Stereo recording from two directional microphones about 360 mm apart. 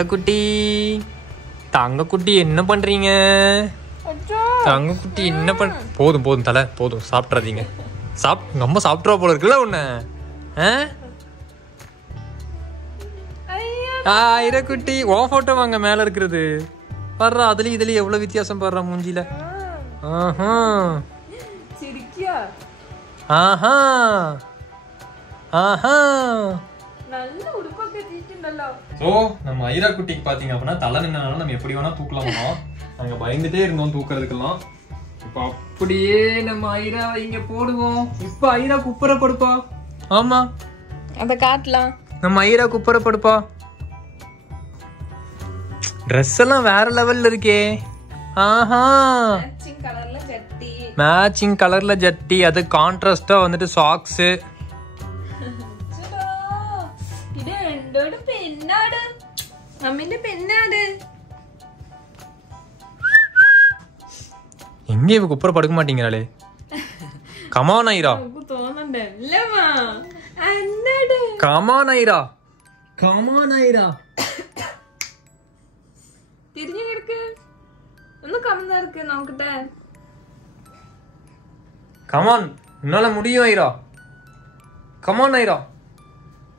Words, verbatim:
குட்டி தங்க குட்டி என்ன பண்றீங்க? தங்க குட்டி என்ன பண் போதும் போதும் தலை போதும், சாப்பிட்றாதீங்க. சாப் உங்க அம்மா சாப்பிட்றா போல இருக்குல்ல உன்ன. ஆயிர குட்டி ஓ போட்டோ வாங்க மேல இருக்கிறது பாடுறா. அதுலயும் இதுலயும் எவ்வளவு வித்தியாசம் பாடுறா மூஞ்சில. ஆஹா ஆஹா ஆஹா. ஸோ நம்ம ஐரா குட்டிக்கு பாத்தீங்க அப்படின்னா தலை நின்னாலும் நம்ம எப்படி வேணா தூக்கலாமா. நாங்க பயந்துட்டே இருந்தோம் தூக்குறதுக்கெல்லாம். இப்ப அப்படியே நம்ம ஐரா இங்க போடுவோம். இப்ப ஐரா குப்புற படுப்பா. ஆமா அத காட்டலாம். நம்ம ஐரா குப்புற படுப்பா. ட்ரெஸ் எல்லாம் வேற லெவல்ல இருக்கே. ஆஹா மேட்சிங் கலர்ல ஜட்டி, மேட்சிங் கலர்ல ஜட்டி, அது கான்ட்ராஸ்டா வந்துட்டு சாக்ஸ். இது ரெண்டோட பெண்ணாடு, மம்மிന്റെ பெண்ணாடு. எங்க இவ குப்புற படுக்க மாட்டீங்கறாளே. Come on Airaa. തോന്നണ്ടേ இல்லமா அண்ணாடு. Come on Airaa, come on Airaa. തിരിഞ്ഞു കിടക്ക്. ഒന്ന് കമന്നാ இருக்கு നോക്കട്ടെ. கம் ஆன் உன்னால முடியும் ஐரா. Come on Airaa.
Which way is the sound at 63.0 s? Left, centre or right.
Centre.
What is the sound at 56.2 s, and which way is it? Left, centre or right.
Music, centre.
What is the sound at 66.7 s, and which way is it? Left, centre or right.
Music, centre.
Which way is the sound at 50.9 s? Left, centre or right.
Centre.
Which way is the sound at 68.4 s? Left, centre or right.
Centre.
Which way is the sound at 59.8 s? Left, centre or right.
Left.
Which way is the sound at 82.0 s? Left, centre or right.
Centre.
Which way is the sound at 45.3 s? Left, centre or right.
Centre.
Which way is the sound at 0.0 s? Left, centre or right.
Centre.